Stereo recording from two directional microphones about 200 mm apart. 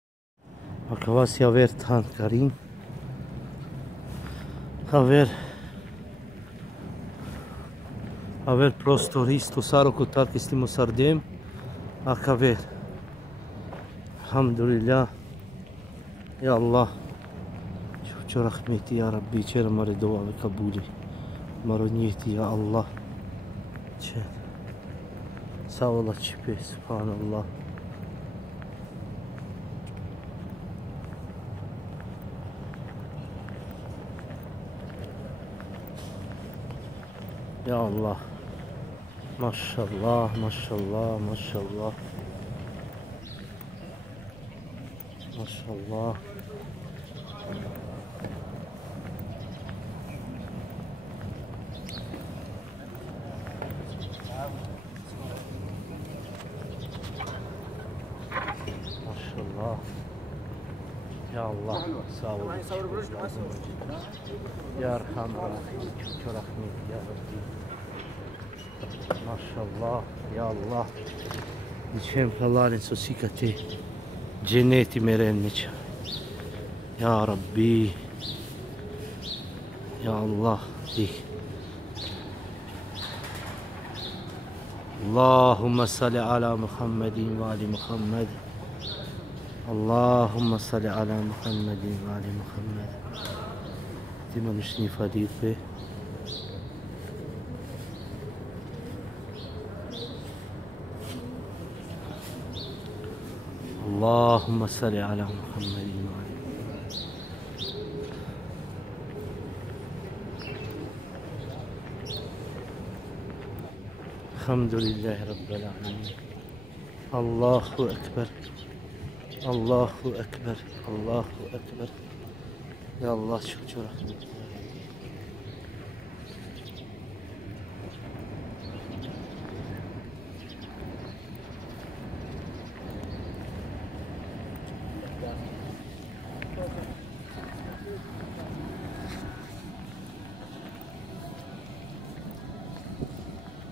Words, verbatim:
Acaba si a ver tan Karim. A ver. A ver prostor isto saro ko tak istimo sardem. A ka ver. Alhamdulillah. Ya Allah. شوف شو رحمتي يا ربي چرا مره دعا قبولی. مرا نیتی یا Allah. چه. Sağ ola çipi. Subhanallah. Ya Allah. Maşallah, maşallah, maşallah. Maşallah. Maşallah. Ya Allah. Sağ olun. Ya Erham Rahim. Çok rahmet ya Rabbi. Maşallah. Ya Allah. Dicem halalin sosikati. Cenneti merenniç. Ya Rabbi. Ya Allah. Allahümme salli ala Muhammedin ve ali Muhammed. Allahümme salli ala Muhammedin ve ali Muhammed. Dimanışni fadil be. Allahümme salli ala Muhammedin ve ali. Elhamdülillahi Rabbil alemin. Allahu Ekber. Allahu Ekber. Allahu Ekber. Ya Allah çok çok rahmet.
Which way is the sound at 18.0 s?
20° left (ahead or behind).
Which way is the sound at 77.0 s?
5° left (ahead or behind).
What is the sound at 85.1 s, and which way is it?
Speech, 5° left (ahead or behind).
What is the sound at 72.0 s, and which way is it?
Speech, 30° right (ahead or behind).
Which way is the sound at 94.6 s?
Centre (ahead or behind).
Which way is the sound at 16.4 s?
15° left (ahead or behind).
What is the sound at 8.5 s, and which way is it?
Speech, 10° left (ahead or behind).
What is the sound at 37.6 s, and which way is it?
Speech, 10° left (ahead or behind).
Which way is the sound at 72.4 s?
45° right (ahead or behind).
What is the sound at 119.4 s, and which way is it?
Speech, centre (ahead or behind).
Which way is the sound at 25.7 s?
15° left (ahead or behind).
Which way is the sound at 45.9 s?
15° left (ahead or behind).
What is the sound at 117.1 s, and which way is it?
A man's voice, centre (ahead or behind).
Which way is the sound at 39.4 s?
10° left (ahead or behind).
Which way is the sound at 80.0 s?
5° left (ahead or behind).